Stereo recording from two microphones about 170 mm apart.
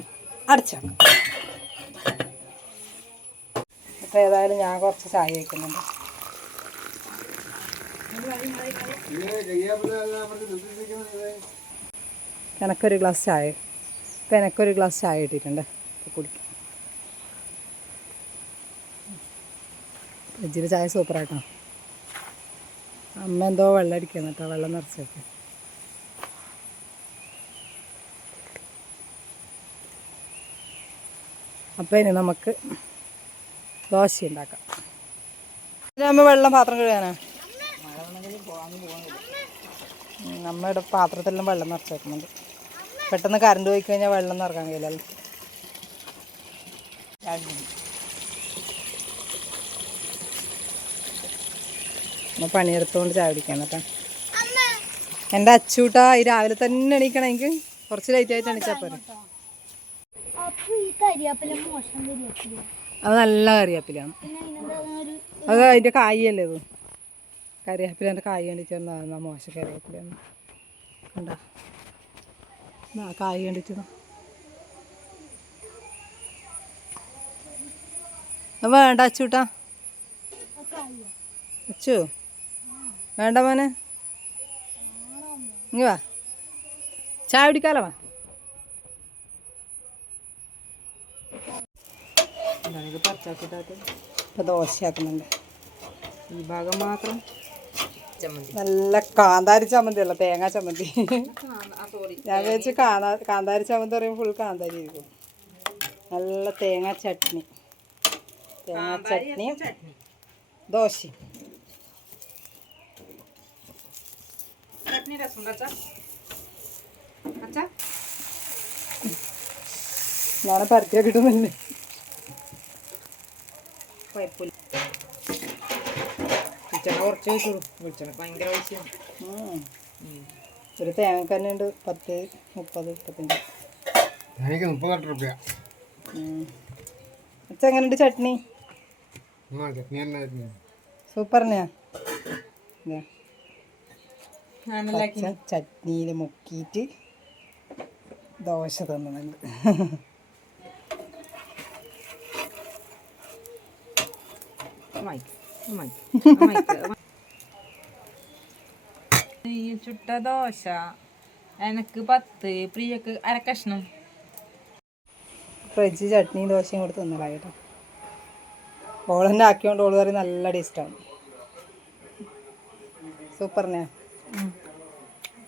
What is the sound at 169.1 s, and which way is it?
Speech, 5° right (ahead or behind).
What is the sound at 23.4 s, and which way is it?
Speech, 10° right (ahead or behind).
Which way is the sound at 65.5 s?
5° right (ahead or behind).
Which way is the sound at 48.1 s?
30° right (ahead or behind).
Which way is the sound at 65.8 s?
10° right (ahead or behind).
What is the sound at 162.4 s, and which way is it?
Speech, 5° left (ahead or behind).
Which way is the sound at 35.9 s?
Centre (ahead or behind).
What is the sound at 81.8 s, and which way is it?
Speech, centre (ahead or behind).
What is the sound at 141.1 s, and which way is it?
Speech, 5° left (ahead or behind).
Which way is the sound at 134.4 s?
45° right (ahead or behind).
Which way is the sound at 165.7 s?
5° right (ahead or behind).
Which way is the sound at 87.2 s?
5° left (ahead or behind).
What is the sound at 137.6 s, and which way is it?
Speech, 5° left (ahead or behind).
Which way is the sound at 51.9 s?
30° right (ahead or behind).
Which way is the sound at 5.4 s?
10° right (ahead or behind).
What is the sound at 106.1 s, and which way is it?
Cutlery, 10° left (ahead or behind).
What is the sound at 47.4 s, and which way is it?
Speech, 25° right (ahead or behind).